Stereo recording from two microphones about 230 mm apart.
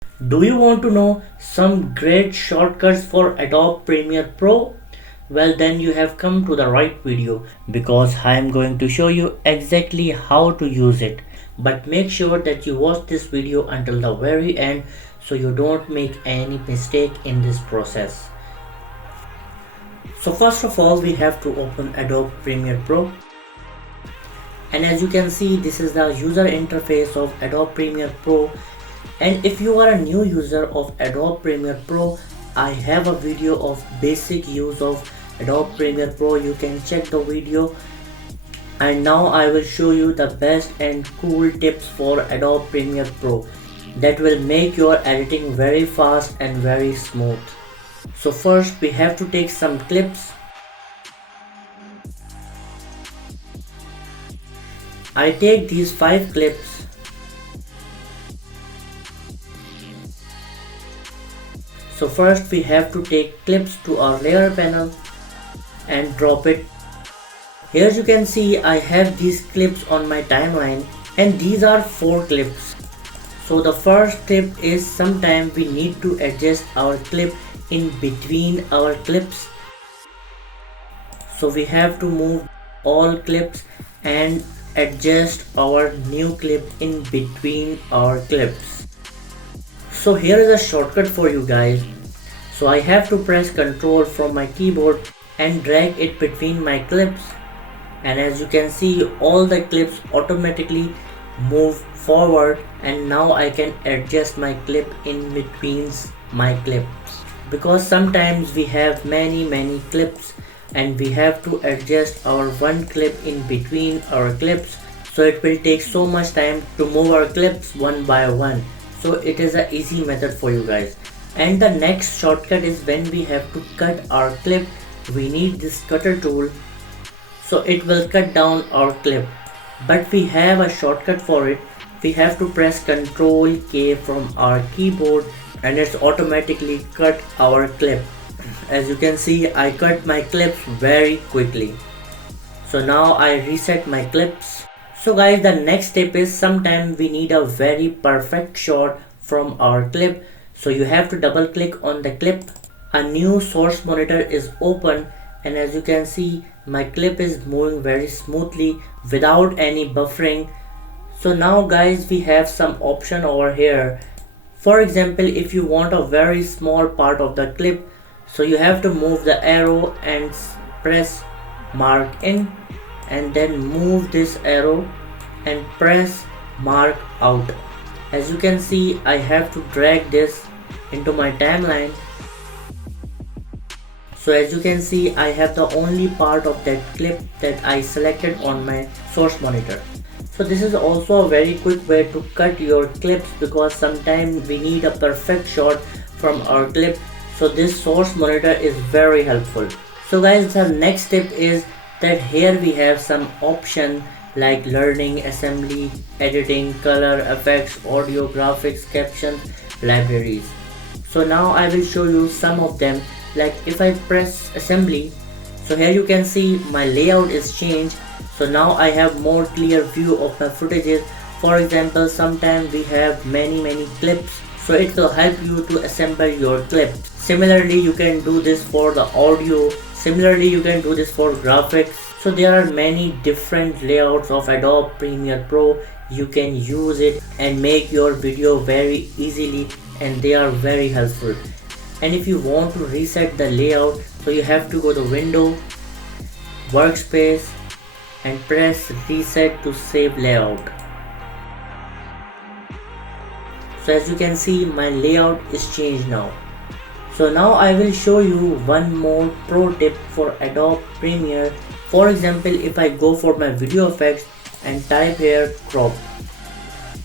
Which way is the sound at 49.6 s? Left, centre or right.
Left.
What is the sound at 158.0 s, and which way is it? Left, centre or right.
Speech, centre.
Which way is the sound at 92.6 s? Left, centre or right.
Left.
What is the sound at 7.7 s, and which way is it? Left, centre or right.
Speech, left.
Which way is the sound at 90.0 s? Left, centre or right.
Left.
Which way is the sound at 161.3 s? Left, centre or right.
Left.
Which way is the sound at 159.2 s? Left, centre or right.
Left.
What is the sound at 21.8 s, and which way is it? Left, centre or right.
Speech, left.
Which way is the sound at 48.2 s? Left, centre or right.
Left.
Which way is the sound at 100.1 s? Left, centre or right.
Left.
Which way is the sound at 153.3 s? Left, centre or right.
Left.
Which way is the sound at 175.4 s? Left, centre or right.
Left.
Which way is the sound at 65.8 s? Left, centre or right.
Left.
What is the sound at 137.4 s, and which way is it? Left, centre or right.
Speech, left.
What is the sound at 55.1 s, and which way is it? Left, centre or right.
Speech, left.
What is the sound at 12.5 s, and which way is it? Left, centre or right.
Speech, left.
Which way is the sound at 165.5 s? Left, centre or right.
Left.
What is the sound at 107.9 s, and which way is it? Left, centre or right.
Speech, left.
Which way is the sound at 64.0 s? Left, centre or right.
Left.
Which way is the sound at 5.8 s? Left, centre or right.
Left.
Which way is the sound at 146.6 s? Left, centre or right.
Left.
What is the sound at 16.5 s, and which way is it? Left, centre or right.
Speech, centre.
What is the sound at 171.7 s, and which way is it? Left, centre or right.
Speech, left.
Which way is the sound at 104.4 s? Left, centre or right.
Left.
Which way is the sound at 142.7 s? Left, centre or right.
Left.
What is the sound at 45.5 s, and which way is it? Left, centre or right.
Speech, left.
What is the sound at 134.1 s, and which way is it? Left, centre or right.
Speech, left.